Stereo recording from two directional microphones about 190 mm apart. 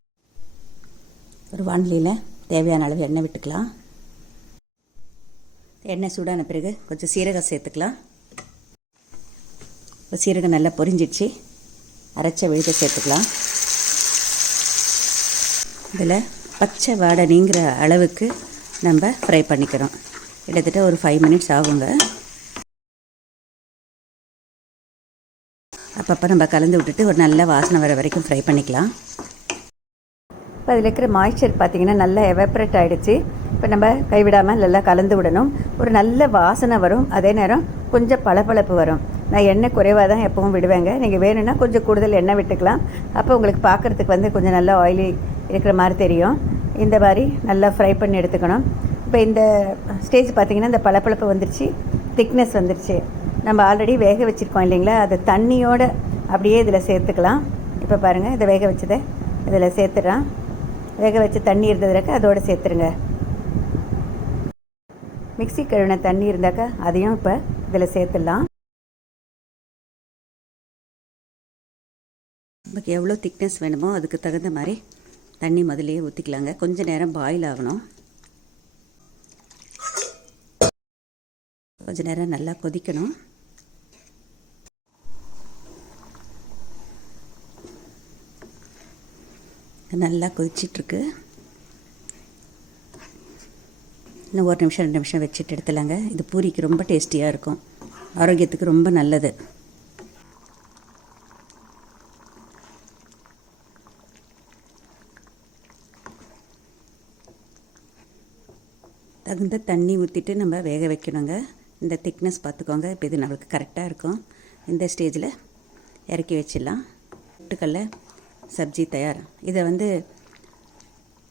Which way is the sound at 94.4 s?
40° right (ahead or behind).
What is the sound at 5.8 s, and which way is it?
A woman's voice, 35° right (ahead or behind).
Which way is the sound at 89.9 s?
40° right (ahead or behind).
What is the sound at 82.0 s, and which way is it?
A woman's voice, 50° right (ahead or behind).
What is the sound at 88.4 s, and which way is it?
Rowboat, 5° left (ahead or behind).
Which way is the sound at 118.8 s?
45° right (ahead or behind).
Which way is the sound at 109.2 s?
45° right (ahead or behind).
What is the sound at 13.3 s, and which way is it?
Water, centre (ahead or behind).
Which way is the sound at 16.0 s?
40° right (ahead or behind).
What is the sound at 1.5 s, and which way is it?
Speech, 25° right (ahead or behind).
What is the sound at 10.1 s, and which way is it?
Speech, 35° right (ahead or behind).